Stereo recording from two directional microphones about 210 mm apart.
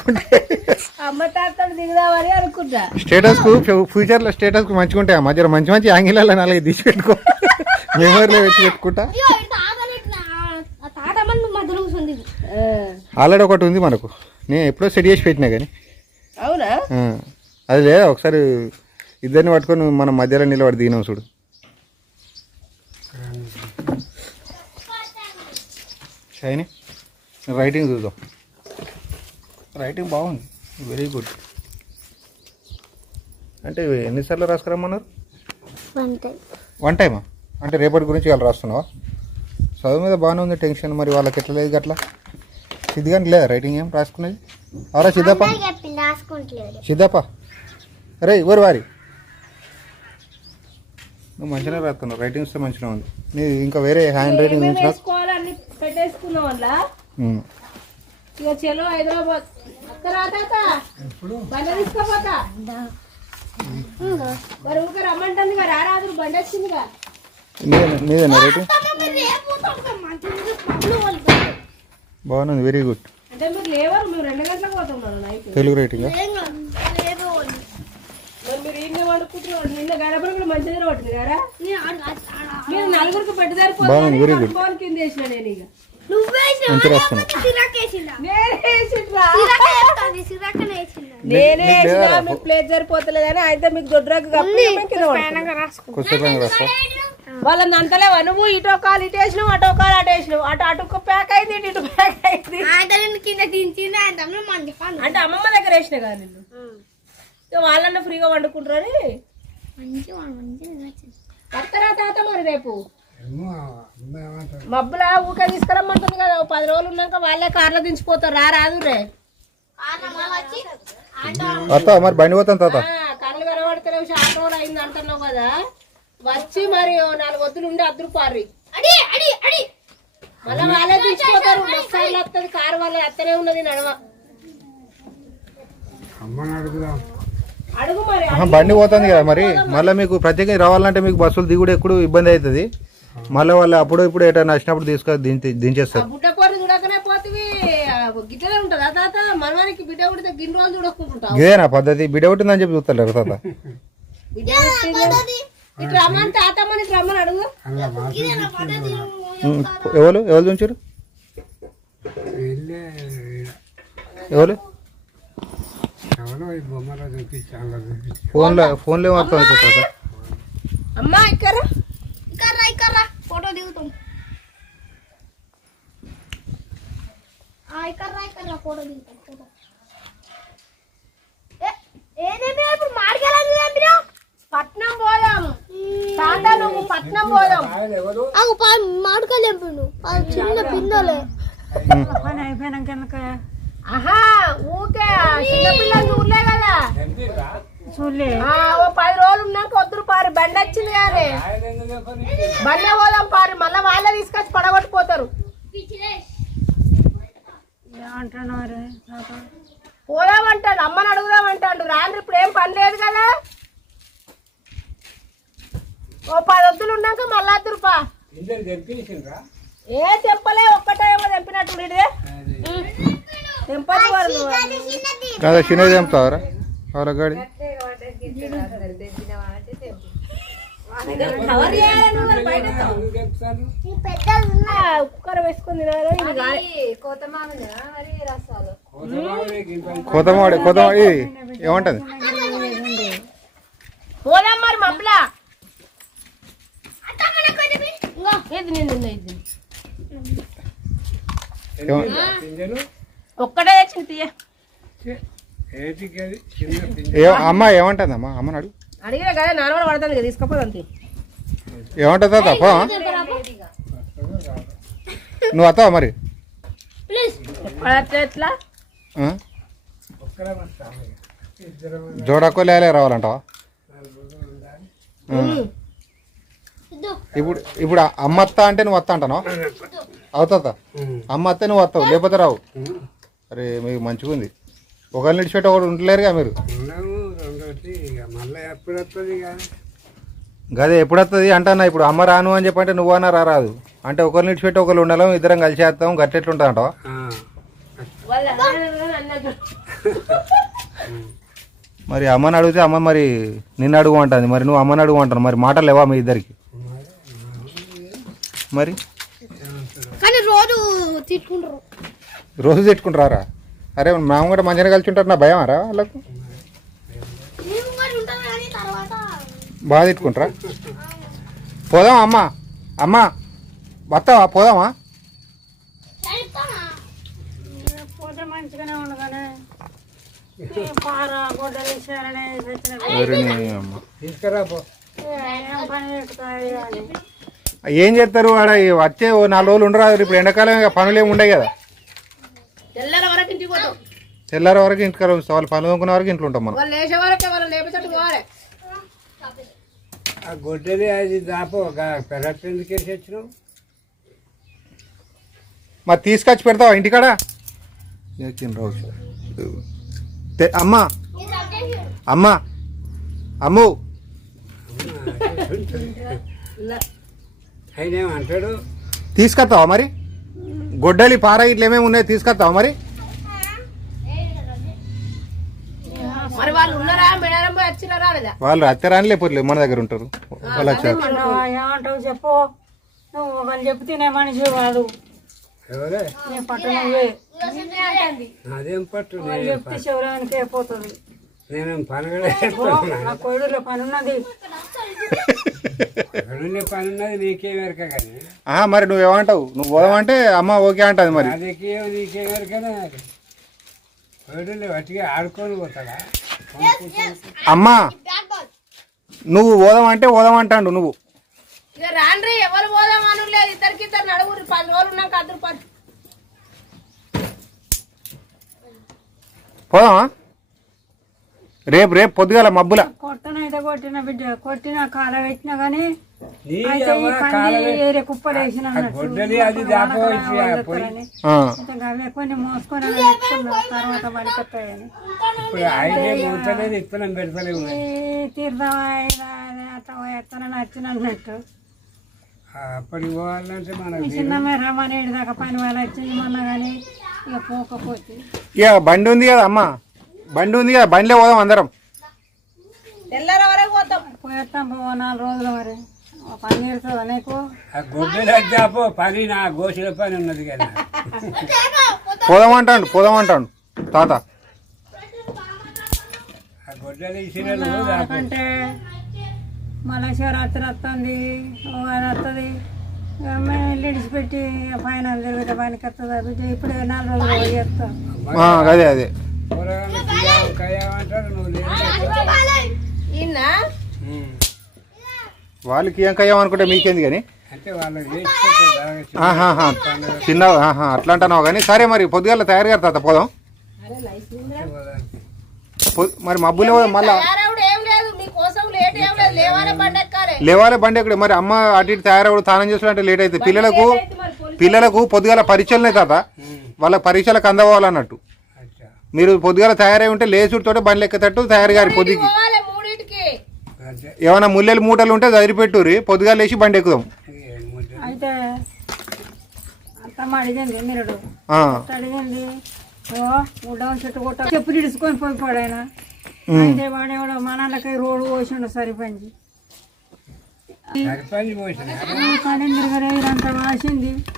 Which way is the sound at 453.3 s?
45° left (ahead or behind).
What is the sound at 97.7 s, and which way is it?
Speech, 35° left (ahead or behind).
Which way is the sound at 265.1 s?
50° left (ahead or behind).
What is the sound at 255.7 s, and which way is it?
Speech, 5° left (ahead or behind).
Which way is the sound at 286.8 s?
5° right (ahead or behind).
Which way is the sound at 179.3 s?
5° right (ahead or behind).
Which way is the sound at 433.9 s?
25° right (ahead or behind).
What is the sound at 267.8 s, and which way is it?
Speech, 5° left (ahead or behind).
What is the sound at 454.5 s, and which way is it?
Speech, 15° right (ahead or behind).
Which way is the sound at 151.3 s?
Centre (ahead or behind).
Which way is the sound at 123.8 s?
45° left (ahead or behind).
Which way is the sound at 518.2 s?
20° right (ahead or behind).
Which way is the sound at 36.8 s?
Centre (ahead or behind).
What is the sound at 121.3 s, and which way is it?
Speech, 20° right (ahead or behind).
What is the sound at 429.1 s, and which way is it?
Speech, 10° left (ahead or behind).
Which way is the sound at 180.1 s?
25° right (ahead or behind).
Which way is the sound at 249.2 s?
20° left (ahead or behind).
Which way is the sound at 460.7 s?
50° left (ahead or behind).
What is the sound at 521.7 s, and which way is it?
A man's voice, 5° left (ahead or behind).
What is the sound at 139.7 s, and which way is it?
Speech, 5° left (ahead or behind).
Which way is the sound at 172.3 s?
40° left (ahead or behind).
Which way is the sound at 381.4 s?
15° right (ahead or behind).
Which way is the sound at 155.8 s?
45° left (ahead or behind).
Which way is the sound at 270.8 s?
20° right (ahead or behind).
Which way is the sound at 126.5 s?
50° left (ahead or behind).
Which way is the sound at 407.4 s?
10° right (ahead or behind).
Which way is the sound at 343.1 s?
40° left (ahead or behind).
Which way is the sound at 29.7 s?
5° left (ahead or behind).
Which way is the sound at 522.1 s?
15° right (ahead or behind).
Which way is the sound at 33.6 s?
5° left (ahead or behind).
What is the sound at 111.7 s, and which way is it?
Speech, 45° left (ahead or behind).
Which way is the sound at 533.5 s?
15° left (ahead or behind).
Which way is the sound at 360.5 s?
15° right (ahead or behind).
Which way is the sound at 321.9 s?
5° right (ahead or behind).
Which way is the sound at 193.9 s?
15° left (ahead or behind).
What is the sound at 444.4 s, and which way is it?
A child's voice, 20° right (ahead or behind).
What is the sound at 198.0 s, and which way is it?
Speech, centre (ahead or behind).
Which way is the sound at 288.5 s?
5° right (ahead or behind).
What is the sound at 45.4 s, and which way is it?
Speech, 5° right (ahead or behind).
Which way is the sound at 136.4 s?
5° right (ahead or behind).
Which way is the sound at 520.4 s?
20° right (ahead or behind).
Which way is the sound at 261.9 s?
Centre (ahead or behind).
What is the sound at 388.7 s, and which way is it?
A man's voice, 10° left (ahead or behind).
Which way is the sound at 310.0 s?
45° left (ahead or behind).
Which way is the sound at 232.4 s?
60° right (ahead or behind).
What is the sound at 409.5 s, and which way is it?
Speech, 15° right (ahead or behind).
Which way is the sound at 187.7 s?
20° right (ahead or behind).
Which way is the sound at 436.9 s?
10° left (ahead or behind).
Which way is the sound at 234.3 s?
Centre (ahead or behind).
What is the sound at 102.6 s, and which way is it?
A woman's voice, 55° right (ahead or behind).